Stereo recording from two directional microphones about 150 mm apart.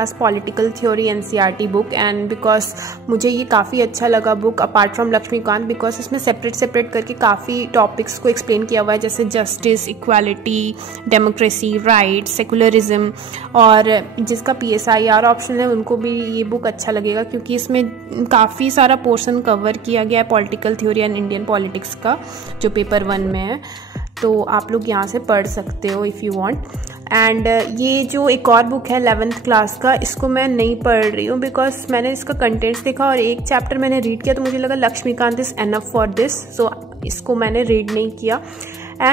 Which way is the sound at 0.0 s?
20° right (ahead or behind).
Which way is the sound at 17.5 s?
35° right (ahead or behind).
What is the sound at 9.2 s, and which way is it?
A woman's voice, 40° right (ahead or behind).